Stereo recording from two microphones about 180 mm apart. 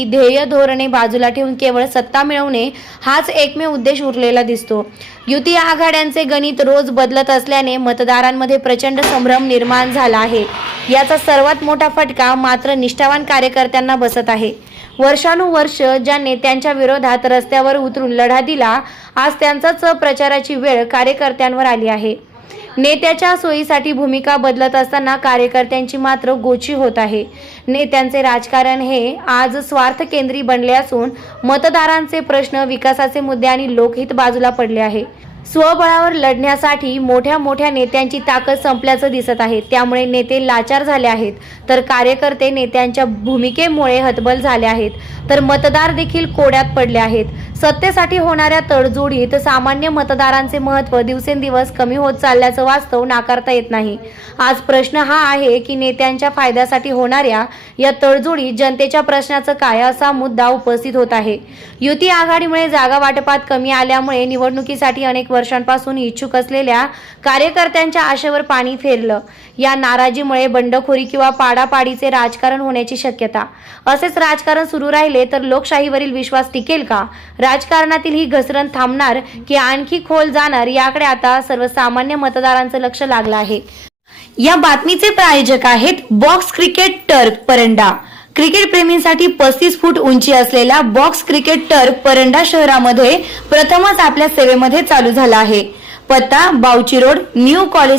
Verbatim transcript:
ध्येय धोरणे बाजूला ठेवून केवळ सत्ता मिळवणे हाच एकमेव उद्देश उरलेला दिसतो। युती आघाड्यांचे गणित रोज बदलत असल्याने मतदारांमध्ये प्रचंड संभ्रम निर्माण झाला आहे। याचा सर्वात मोठा फटका मात्र निष्ठावान कार्यकर्त्यांना बसत आहे। वर्षानुवर्ष ज्या नेत्यांच्या विरोधात रस्त्यावर उतरून लढा दिला, आज त्यांचाच प्रचाराची वेळ कार्यकर्त्यांवर आली आहे। नेत्याच्या सोयीसाठी भूमिका बदलत असताना कार्यकर्त्यांची मात्र गोची होत आहे। नेत्यांचे राजकारण हे आज स्वार्थ केंद्री बनले असून मतदारांचे प्रश्न, विकासाचे मुद्दे आणि लोकहित बाजूला पडले आहे। स्वबळावर लढण्यासाठी मोठ्या मोठ्या नेत्यांची ताकद संपल्याचं दिसत आहे। त्यामुळे नेते लाचार झाले आहेत, तर कार्यकर्ते नेत्यांच्या भूमिकेमुळे हतबल झाले आहेत, तर मतदार देखील कोड्यात पडले आहेत। सत्तेसाठी होणाऱ्या तडजोडीत सामान्य मतदारांचे महत्त्व दिवसेंदिवस कमी होत चालल्याचं वास्तव नाकारता येत नाही। आज प्रश्न हा आहे की नेत्यांच्या फायद्यासाठी होणाऱ्या या तडजोडीत जनतेच्या प्रश्नाचं काय, असा मुद्दा उपस्थित होत आहे। युती आघाडीमुळे जागा वाटपात कमी आल्यामुळे निवडणुकीसाठी अनेक वर्षांपासून इच्छुक असलेल्या कार्यकर्त्यांच्या आशेवर पाणी फेरलं। या नाराजीमुळे बंडखोरी किंवा पाडापाडीचे राजकारण होण्याची शक्यता। असेच राजकारण सुरू राहिले तर लोकशाहीवरील विश्वास टिकेल का? राजकारणातील ही घसरण थांबणार की आणखी खोल जाणार, याकडे आता सर्वसामान्य मतदारांचं लक्ष लागलं आहे। या बातमीचे प्रायोजक आहेत box cricket turf Paranda. Cricket प्रेमींसाठी पस्तीस फूट उंची असलेला बॉक्स क्रिकेट टर्फ परंडा शहरामध्ये प्रथमच आपल्या सेवेमध्ये चालू झाला आहे। पत्ता बावची रोड, न्यू कॉलेज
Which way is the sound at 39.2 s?
Centre (ahead or behind).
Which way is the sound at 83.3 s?
15° right (ahead or behind).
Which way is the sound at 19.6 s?
5° left (ahead or behind).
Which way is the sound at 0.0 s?
Centre (ahead or behind).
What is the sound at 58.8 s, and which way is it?
A woman's voice, 5° left (ahead or behind).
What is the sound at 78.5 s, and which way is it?
A woman's voice, centre (ahead or behind).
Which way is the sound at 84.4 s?
Centre (ahead or behind).